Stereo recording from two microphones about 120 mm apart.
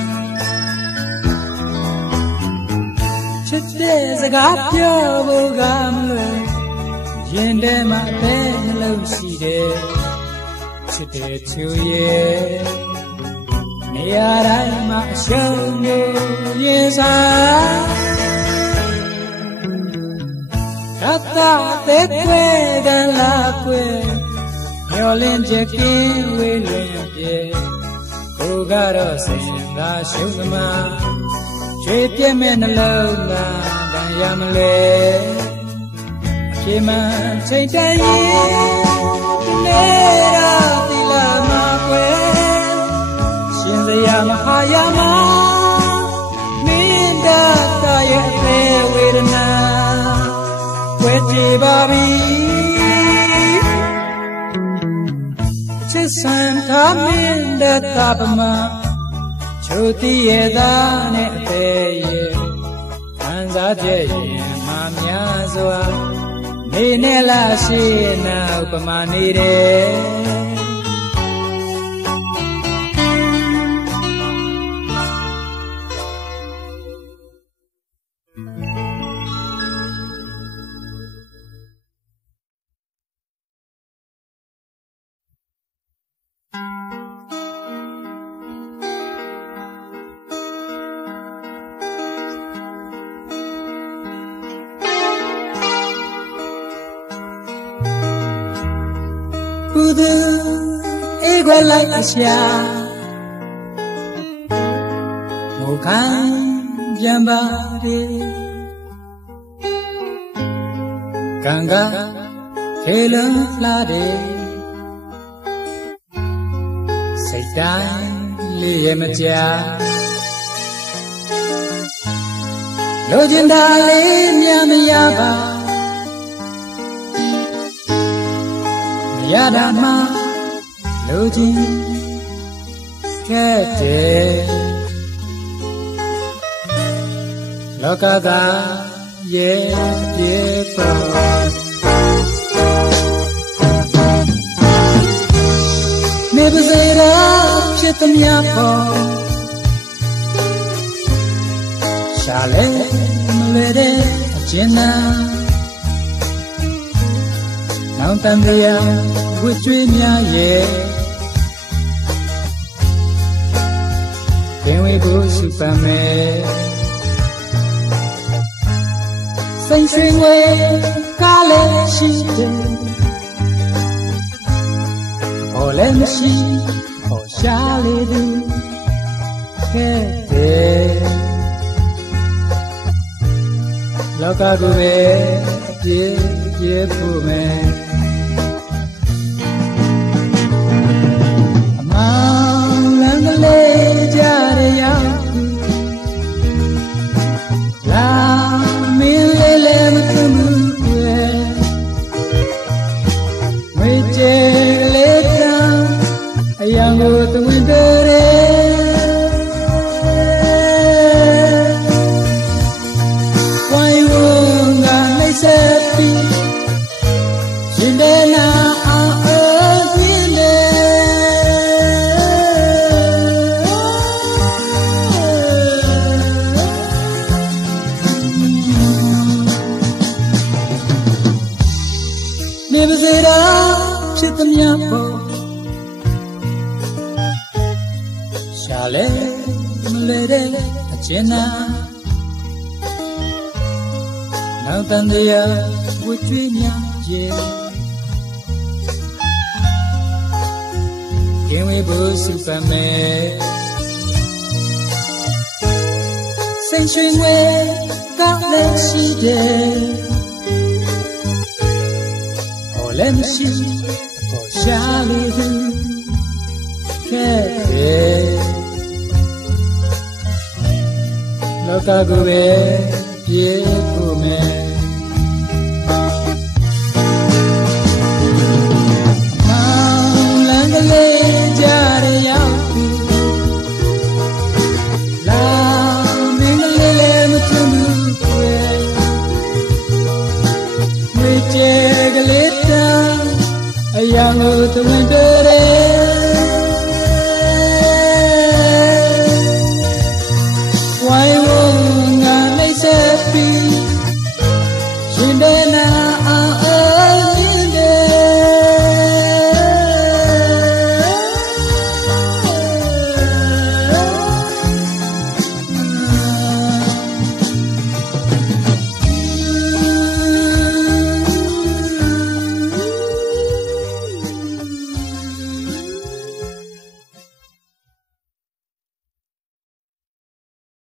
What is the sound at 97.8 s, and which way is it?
Music, 25° left (ahead or behind).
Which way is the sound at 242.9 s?
30° left (ahead or behind).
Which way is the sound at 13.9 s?
25° left (ahead or behind).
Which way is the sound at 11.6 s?
25° left (ahead or behind).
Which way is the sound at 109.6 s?
30° left (ahead or behind).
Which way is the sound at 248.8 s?
30° left (ahead or behind).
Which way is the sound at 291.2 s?
30° left (ahead or behind).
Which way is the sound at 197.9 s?
30° left (ahead or behind).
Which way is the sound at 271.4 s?
35° left (ahead or behind).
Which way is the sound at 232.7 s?
35° left (ahead or behind).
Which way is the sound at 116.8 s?
30° left (ahead or behind).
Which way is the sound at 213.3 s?
30° left (ahead or behind).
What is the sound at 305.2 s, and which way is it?
Music, 30° left (ahead or behind).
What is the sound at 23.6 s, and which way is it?
Music, 25° left (ahead or behind).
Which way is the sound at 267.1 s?
30° left (ahead or behind).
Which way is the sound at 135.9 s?
25° left (ahead or behind).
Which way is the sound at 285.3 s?
30° left (ahead or behind).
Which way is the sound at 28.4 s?
20° left (ahead or behind).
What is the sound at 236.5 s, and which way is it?
Music, 30° left (ahead or behind).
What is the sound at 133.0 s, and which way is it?
Music, 25° left (ahead or behind).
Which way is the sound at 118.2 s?
25° left (ahead or behind).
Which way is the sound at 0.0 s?
25° left (ahead or behind).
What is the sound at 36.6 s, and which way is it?
Music, 25° left (ahead or behind).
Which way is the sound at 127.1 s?
30° left (ahead or behind).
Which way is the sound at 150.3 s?
30° left (ahead or behind).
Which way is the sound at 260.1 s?
30° left (ahead or behind).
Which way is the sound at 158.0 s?
30° left (ahead or behind).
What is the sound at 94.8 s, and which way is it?
Music, 25° left (ahead or behind).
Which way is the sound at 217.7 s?
30° left (ahead or behind).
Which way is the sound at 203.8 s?
30° left (ahead or behind).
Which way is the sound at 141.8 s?
25° left (ahead or behind).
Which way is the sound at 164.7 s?
30° left (ahead or behind).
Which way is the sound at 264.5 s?
30° left (ahead or behind).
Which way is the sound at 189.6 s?
25° left (ahead or behind).